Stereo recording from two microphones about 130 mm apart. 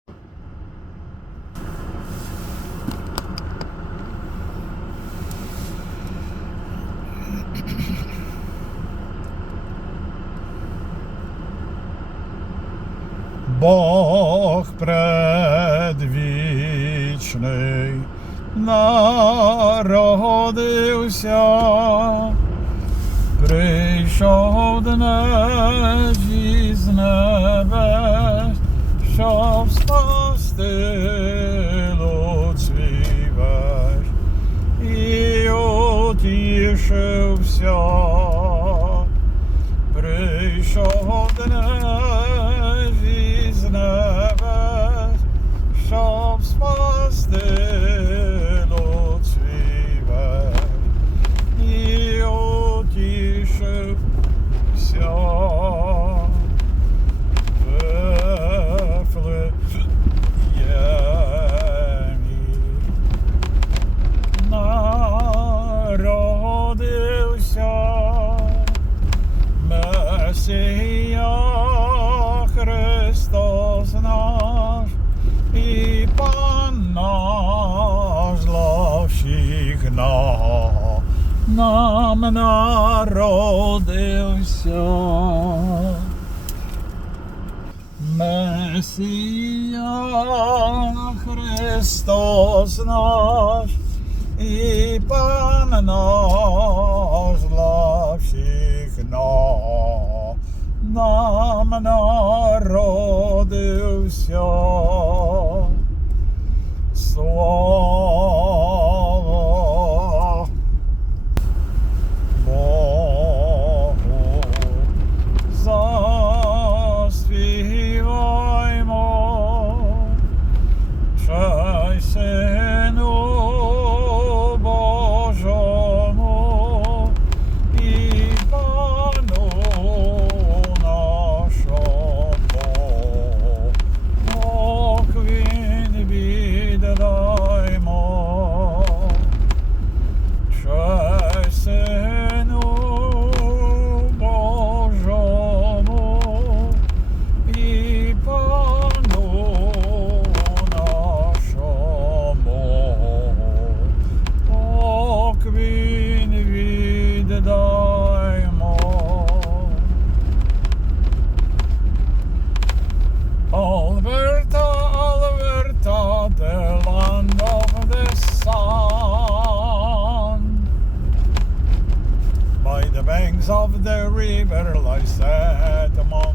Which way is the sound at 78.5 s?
10° left (ahead or behind).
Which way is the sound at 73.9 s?
10° left (ahead or behind).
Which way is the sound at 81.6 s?
45° right (ahead or behind).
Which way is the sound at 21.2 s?
15° left (ahead or behind).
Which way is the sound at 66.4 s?
10° left (ahead or behind).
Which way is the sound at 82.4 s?
10° left (ahead or behind).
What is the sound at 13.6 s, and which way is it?
Mantra, 10° left (ahead or behind).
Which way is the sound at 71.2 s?
10° left (ahead or behind).